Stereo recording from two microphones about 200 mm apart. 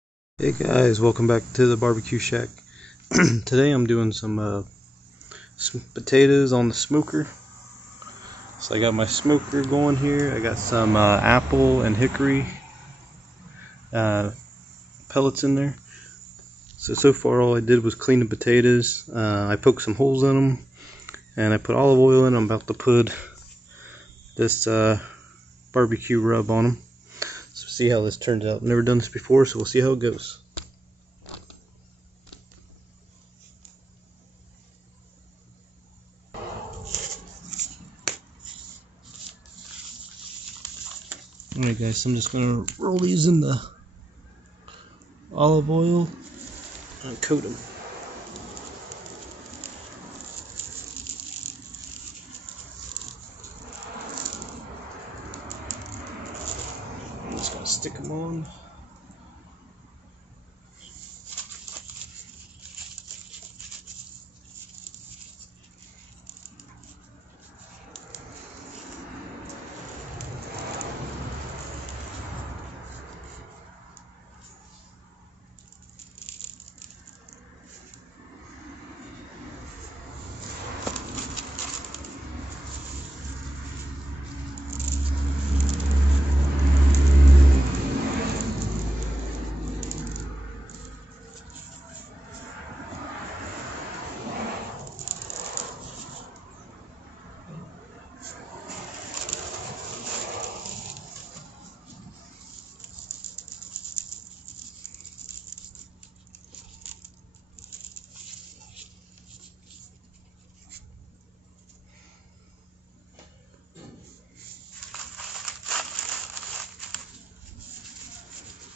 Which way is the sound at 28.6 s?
15° right (ahead or behind).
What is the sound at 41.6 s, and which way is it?
Speech, 40° right (ahead or behind).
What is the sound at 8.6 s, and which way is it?
Speech, 25° right (ahead or behind).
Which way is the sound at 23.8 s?
10° right (ahead or behind).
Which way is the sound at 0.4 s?
5° left (ahead or behind).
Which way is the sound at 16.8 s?
10° right (ahead or behind).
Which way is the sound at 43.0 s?
25° right (ahead or behind).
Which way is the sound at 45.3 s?
30° right (ahead or behind).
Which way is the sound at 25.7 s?
10° right (ahead or behind).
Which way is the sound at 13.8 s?
10° right (ahead or behind).